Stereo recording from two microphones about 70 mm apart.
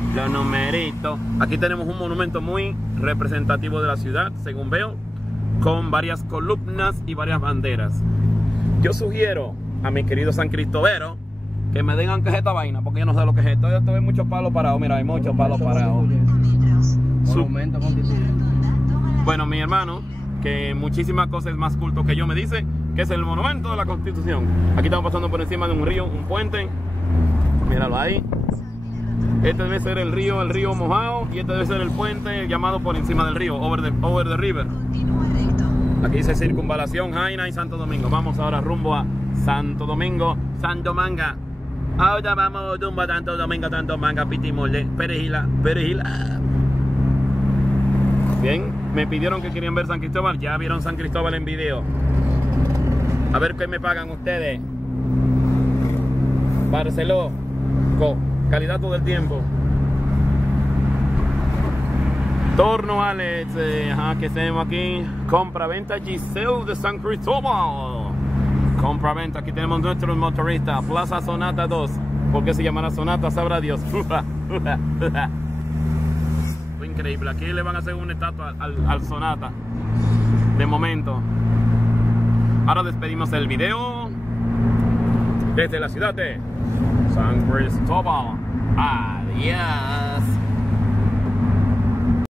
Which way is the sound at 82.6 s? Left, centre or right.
Centre.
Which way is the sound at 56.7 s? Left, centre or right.
Centre.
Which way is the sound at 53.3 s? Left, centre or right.
Centre.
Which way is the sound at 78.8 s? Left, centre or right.
Centre.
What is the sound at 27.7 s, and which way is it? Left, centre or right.
Speech, right.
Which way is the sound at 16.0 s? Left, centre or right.
Right.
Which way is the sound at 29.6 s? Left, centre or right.
Right.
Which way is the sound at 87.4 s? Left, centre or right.
Centre.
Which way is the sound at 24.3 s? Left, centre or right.
Centre.